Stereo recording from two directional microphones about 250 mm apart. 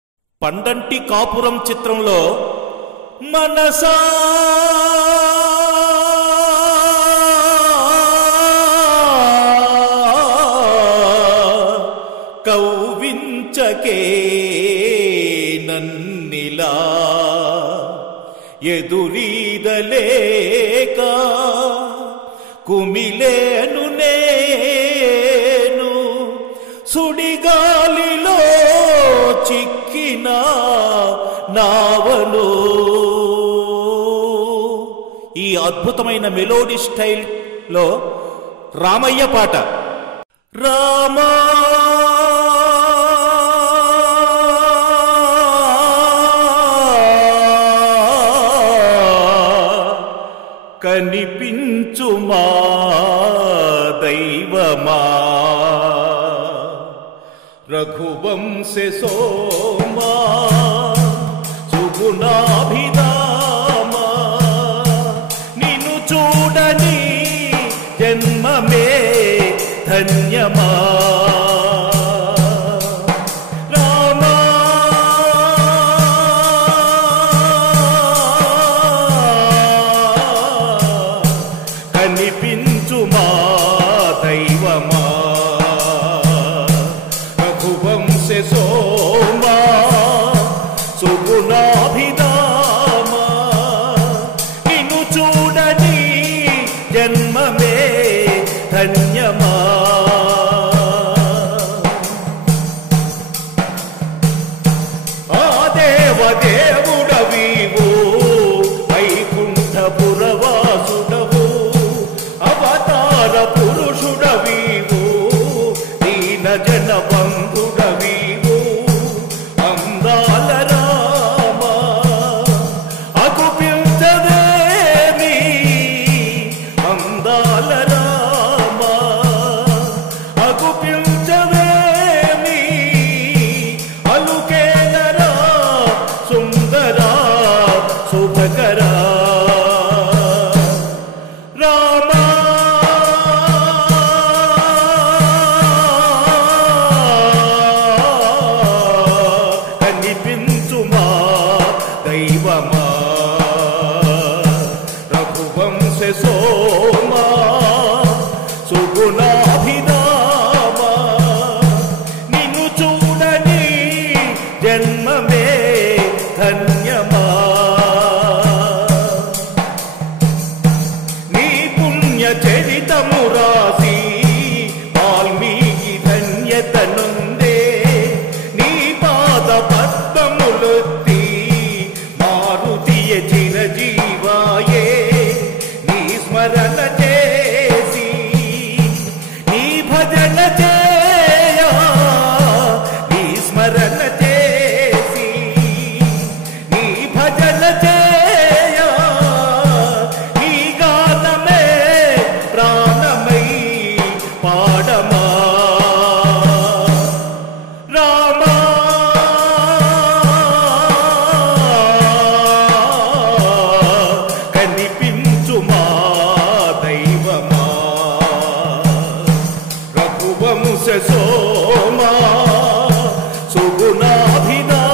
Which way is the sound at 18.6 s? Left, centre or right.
Right.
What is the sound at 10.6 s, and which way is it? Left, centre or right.
Music, right.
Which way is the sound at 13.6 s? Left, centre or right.
Right.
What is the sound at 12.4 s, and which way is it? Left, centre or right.
Mantra, right.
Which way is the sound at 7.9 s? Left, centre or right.
Right.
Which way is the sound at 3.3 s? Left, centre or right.
Right.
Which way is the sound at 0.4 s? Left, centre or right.
Right.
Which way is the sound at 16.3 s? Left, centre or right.
Right.